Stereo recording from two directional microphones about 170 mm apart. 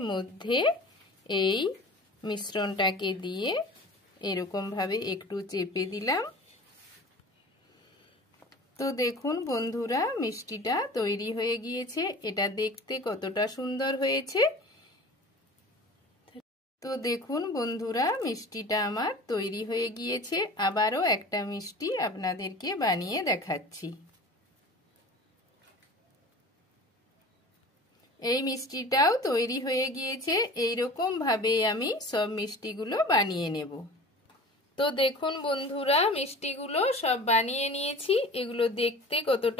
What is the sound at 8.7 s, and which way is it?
Speech, 20° left (ahead or behind).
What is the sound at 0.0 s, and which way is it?
Speech, 25° left (ahead or behind).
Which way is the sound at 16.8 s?
20° left (ahead or behind).